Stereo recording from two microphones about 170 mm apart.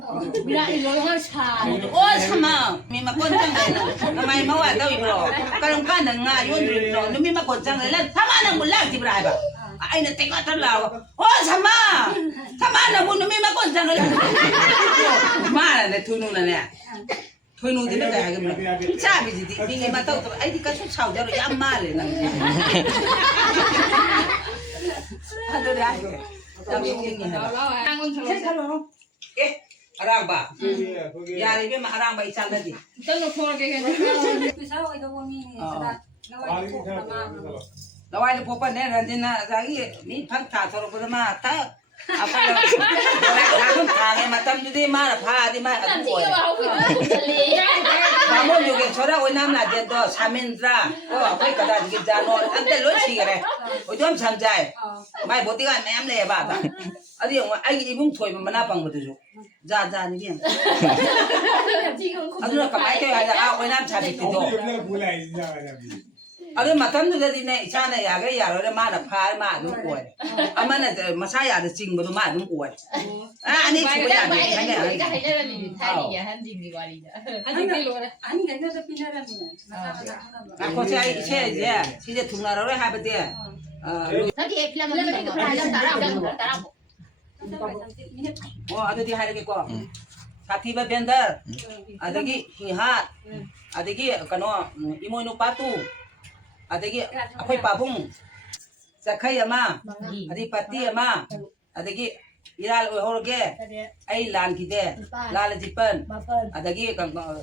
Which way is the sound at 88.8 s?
10° right (ahead or behind).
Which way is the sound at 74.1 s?
20° right (ahead or behind).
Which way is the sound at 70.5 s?
5° right (ahead or behind).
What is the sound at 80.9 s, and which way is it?
Speech, centre (ahead or behind).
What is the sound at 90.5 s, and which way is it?
A man's voice, 5° right (ahead or behind).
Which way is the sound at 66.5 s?
10° right (ahead or behind).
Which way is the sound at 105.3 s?
10° right (ahead or behind).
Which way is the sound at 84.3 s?
20° right (ahead or behind).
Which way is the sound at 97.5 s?
10° right (ahead or behind).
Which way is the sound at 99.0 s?
10° right (ahead or behind).